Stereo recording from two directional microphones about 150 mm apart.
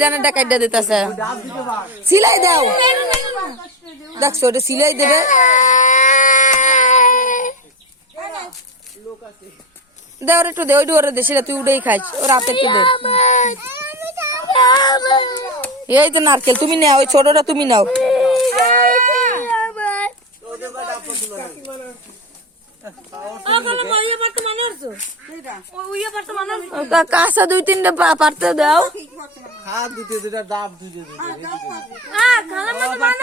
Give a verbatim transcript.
ডানাটা কাটটা দিতেছে সিলাই দাও দেখছো ওটা সিলাই দেবে দে ওর একটু দে ওই ওরে দে সেটা তুই উঠেই খাইস ওর হাতে একটু দে এই তো নারকেল তুমি নাও ওই ছোটটা তুমি নাও কাঁচা দুই তিনটা পারতে দাও হাত দিতে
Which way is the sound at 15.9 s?
10° right (ahead or behind).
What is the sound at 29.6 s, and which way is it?
Speech, 20° right (ahead or behind).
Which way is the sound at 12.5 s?
30° left (ahead or behind).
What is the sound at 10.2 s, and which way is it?
Speech, 15° right (ahead or behind).